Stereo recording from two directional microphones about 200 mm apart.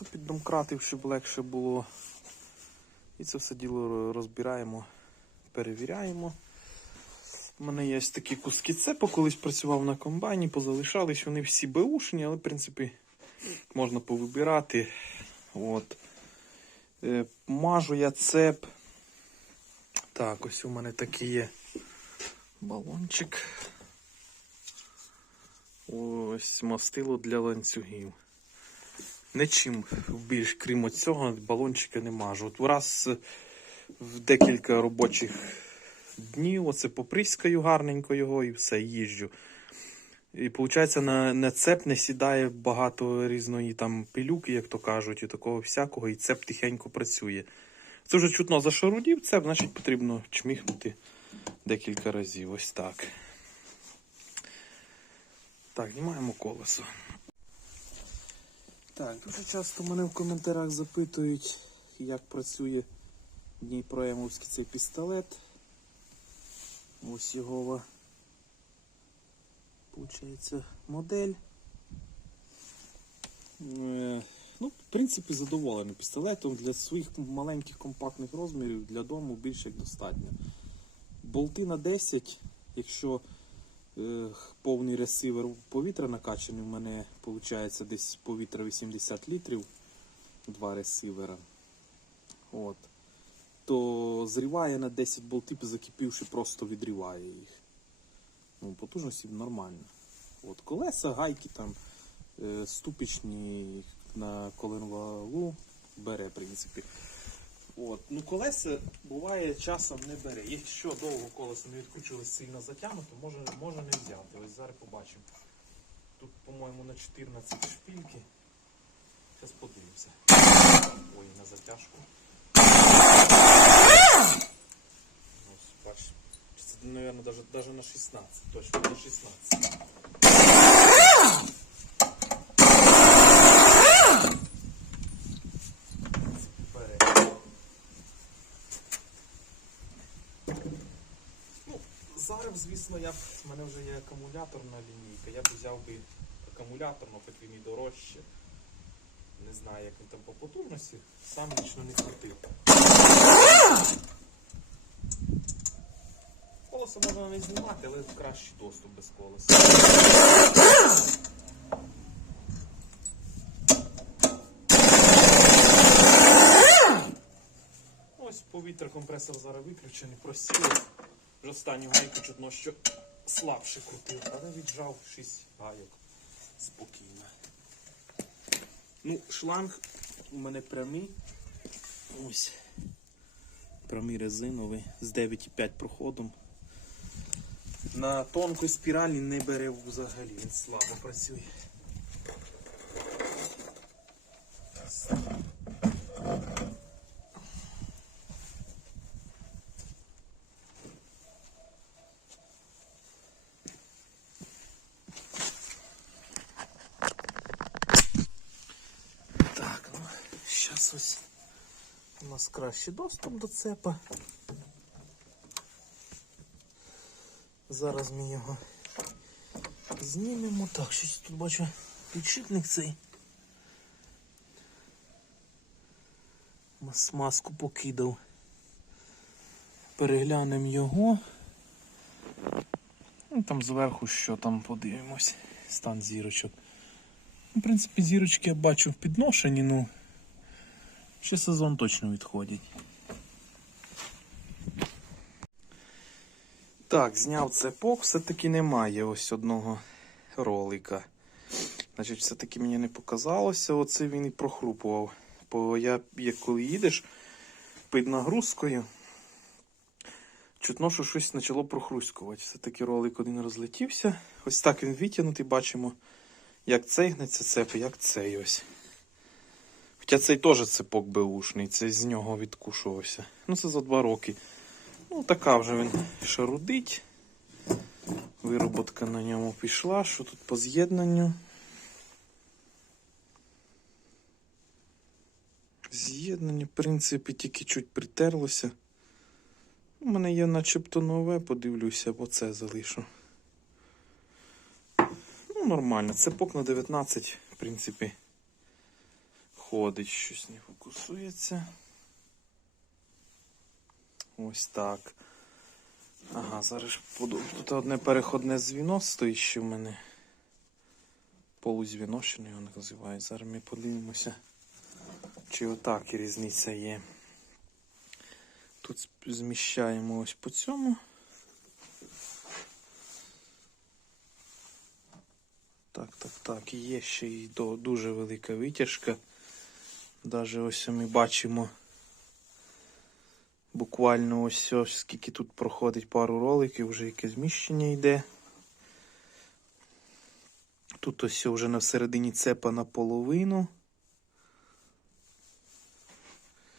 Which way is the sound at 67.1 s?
15° left (ahead or behind).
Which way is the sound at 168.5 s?
40° left (ahead or behind).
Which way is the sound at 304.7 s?
10° left (ahead or behind).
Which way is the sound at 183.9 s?
40° left (ahead or behind).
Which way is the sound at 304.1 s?
Centre (ahead or behind).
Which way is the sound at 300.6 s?
Centre (ahead or behind).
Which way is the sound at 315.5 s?
15° left (ahead or behind).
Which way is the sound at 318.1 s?
5° left (ahead or behind).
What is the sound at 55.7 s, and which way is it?
Speech, 10° left (ahead or behind).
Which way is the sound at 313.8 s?
15° left (ahead or behind).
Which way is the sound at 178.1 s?
65° left (ahead or behind).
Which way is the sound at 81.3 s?
25° left (ahead or behind).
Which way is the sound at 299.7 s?
5° left (ahead or behind).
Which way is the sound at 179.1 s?
65° left (ahead or behind).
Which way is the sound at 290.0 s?
Centre (ahead or behind).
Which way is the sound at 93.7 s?
20° left (ahead or behind).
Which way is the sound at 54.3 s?
5° left (ahead or behind).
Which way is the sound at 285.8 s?
Centre (ahead or behind).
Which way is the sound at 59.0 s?
15° left (ahead or behind).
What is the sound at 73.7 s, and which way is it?
Speech, 30° left (ahead or behind).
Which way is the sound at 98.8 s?
20° left (ahead or behind).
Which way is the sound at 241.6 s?
25° left (ahead or behind).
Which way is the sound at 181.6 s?
40° left (ahead or behind).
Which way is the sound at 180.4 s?
25° left (ahead or behind).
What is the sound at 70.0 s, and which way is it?
Speech, 15° left (ahead or behind).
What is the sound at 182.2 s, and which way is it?
Speech, 35° left (ahead or behind).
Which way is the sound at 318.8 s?
Centre (ahead or behind).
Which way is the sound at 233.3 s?
10° left (ahead or behind).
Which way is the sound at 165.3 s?
15° left (ahead or behind).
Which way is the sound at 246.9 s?
10° left (ahead or behind).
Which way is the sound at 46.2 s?
15° left (ahead or behind).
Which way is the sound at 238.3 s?
70° left (ahead or behind).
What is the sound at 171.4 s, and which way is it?
Speech, 40° left (ahead or behind).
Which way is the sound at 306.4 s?
10° left (ahead or behind).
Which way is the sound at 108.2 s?
40° left (ahead or behind).